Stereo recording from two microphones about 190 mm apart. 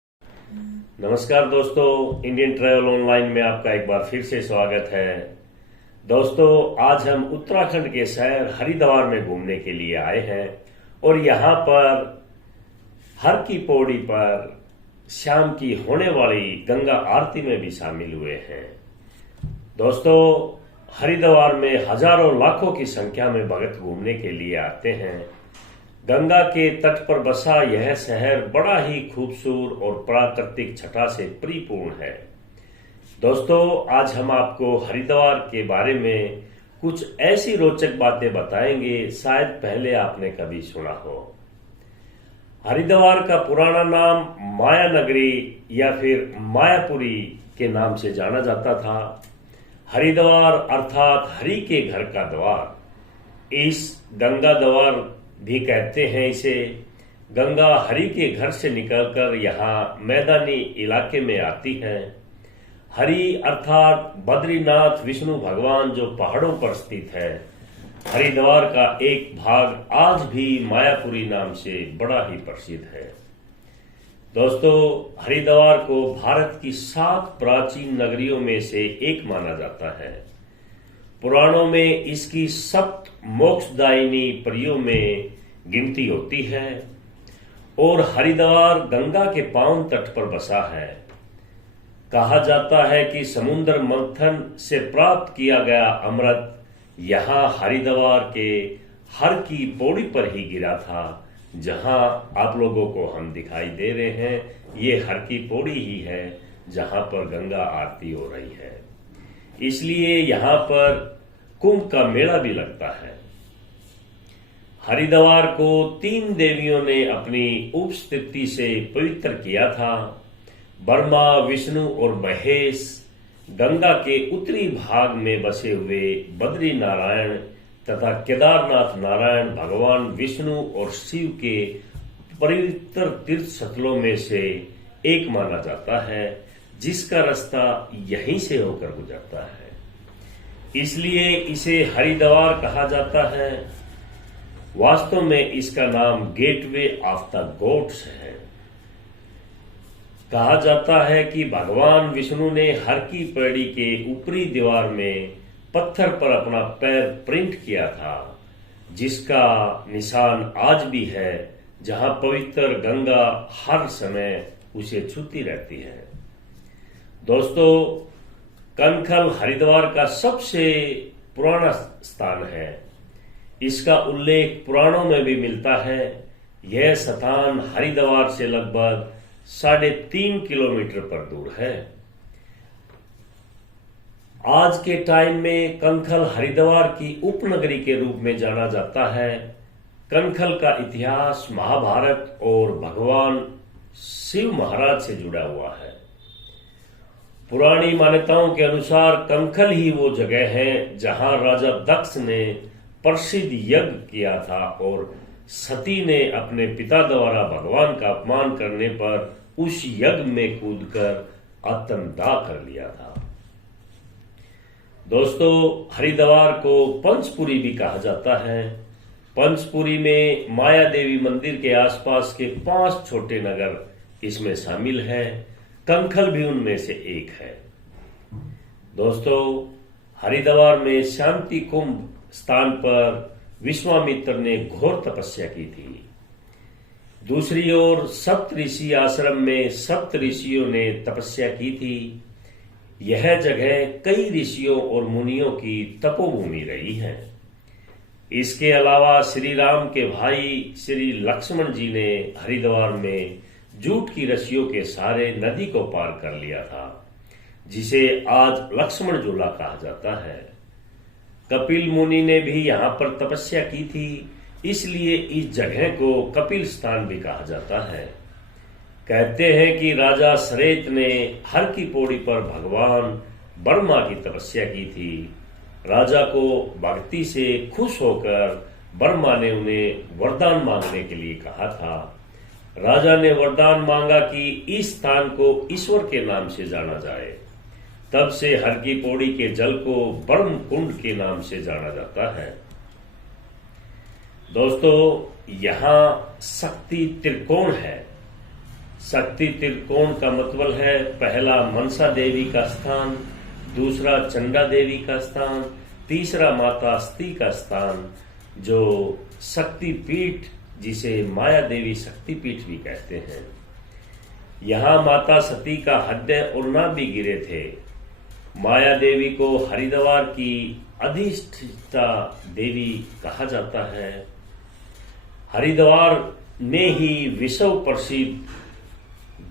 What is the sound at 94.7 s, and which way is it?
Speech, 55° left (ahead or behind).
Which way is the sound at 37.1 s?
55° left (ahead or behind).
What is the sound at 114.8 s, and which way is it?
Speech, 55° left (ahead or behind).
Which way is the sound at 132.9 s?
55° left (ahead or behind).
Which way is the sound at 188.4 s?
55° left (ahead or behind).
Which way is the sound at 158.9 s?
55° left (ahead or behind).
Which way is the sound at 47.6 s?
55° left (ahead or behind).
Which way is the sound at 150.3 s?
55° left (ahead or behind).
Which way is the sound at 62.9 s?
55° left (ahead or behind).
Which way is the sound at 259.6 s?
55° left (ahead or behind).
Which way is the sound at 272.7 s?
50° left (ahead or behind).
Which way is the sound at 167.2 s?
55° left (ahead or behind).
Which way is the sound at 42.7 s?
55° left (ahead or behind).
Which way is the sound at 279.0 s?
55° left (ahead or behind).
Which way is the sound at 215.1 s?
55° left (ahead or behind).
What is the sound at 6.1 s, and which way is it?
A man's voice, 55° left (ahead or behind).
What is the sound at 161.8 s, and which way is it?
Speech, 55° left (ahead or behind).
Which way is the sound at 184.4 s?
55° left (ahead or behind).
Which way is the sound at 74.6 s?
55° left (ahead or behind).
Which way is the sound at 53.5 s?
55° left (ahead or behind).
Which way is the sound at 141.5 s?
55° left (ahead or behind).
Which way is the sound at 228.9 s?
55° left (ahead or behind).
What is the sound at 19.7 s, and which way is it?
A man's voice, 55° left (ahead or behind).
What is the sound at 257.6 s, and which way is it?
Speech, 55° left (ahead or behind).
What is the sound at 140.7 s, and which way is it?
Speech, 55° left (ahead or behind).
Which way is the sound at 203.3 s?
55° left (ahead or behind).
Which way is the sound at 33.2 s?
55° left (ahead or behind).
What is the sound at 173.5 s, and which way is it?
Speech, 55° left (ahead or behind).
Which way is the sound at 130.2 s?
55° left (ahead or behind).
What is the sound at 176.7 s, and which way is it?
Speech, 55° left (ahead or behind).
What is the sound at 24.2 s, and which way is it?
Speech, 55° left (ahead or behind).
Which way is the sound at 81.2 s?
55° left (ahead or behind).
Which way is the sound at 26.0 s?
55° left (ahead or behind).